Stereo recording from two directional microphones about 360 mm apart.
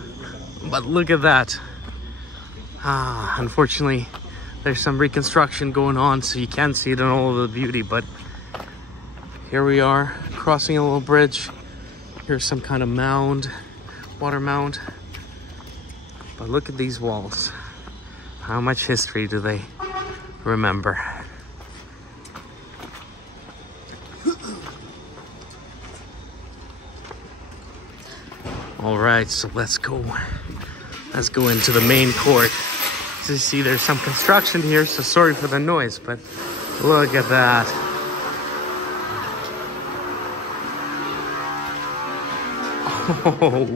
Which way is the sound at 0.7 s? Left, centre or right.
Centre.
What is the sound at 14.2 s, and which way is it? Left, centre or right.
Speech, centre.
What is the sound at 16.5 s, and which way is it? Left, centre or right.
Speech, centre.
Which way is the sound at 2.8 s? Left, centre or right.
Centre.